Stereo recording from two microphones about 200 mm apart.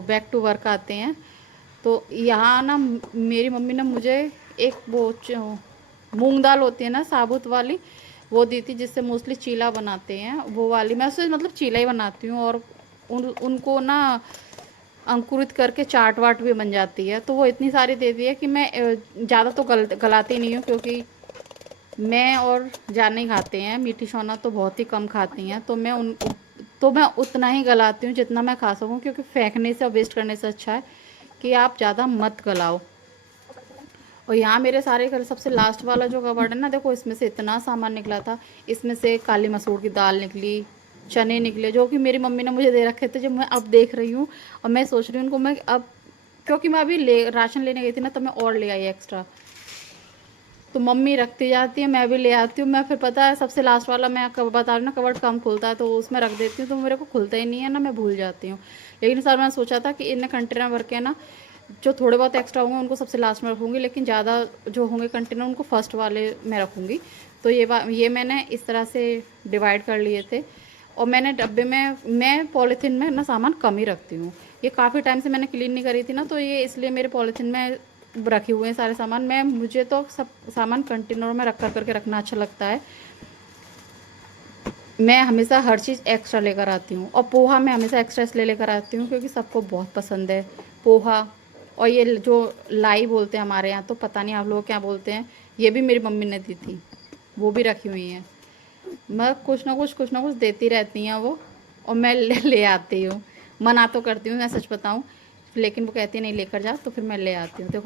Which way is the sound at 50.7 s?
40° right (ahead or behind).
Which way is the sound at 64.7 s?
40° right (ahead or behind).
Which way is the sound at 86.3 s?
45° right (ahead or behind).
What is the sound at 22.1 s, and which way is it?
A woman's voice, 45° right (ahead or behind).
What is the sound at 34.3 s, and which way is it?
A woman's voice, 50° right (ahead or behind).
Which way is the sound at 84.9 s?
45° right (ahead or behind).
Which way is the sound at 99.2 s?
40° right (ahead or behind).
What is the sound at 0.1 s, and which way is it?
A woman's voice, 45° right (ahead or behind).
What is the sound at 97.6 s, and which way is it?
Speech, 40° right (ahead or behind).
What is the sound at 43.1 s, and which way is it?
A woman's voice, 40° right (ahead or behind).